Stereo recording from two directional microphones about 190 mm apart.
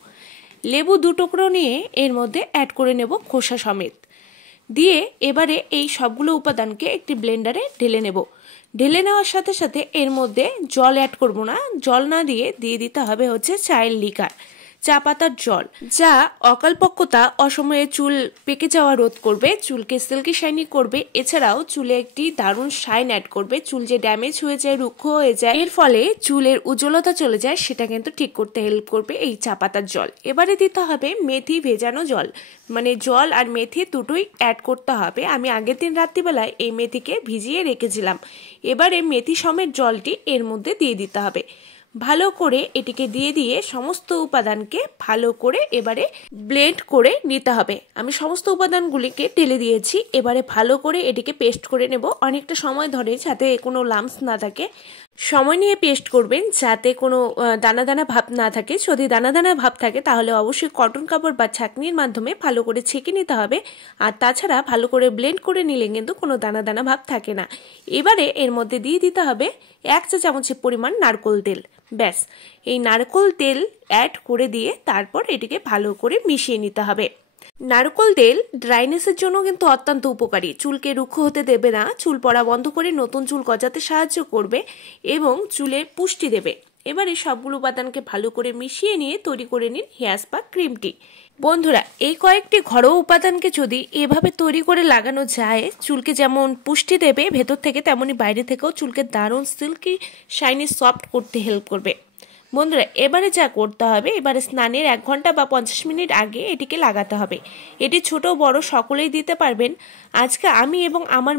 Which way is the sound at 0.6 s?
40° left (ahead or behind).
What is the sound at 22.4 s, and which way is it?
Speech, 35° left (ahead or behind).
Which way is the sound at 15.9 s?
35° left (ahead or behind).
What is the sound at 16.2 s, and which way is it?
Speech, 50° left (ahead or behind).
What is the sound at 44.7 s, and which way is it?
A woman's voice, 40° left (ahead or behind).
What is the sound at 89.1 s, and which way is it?
Speech, 30° left (ahead or behind).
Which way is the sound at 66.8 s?
30° left (ahead or behind).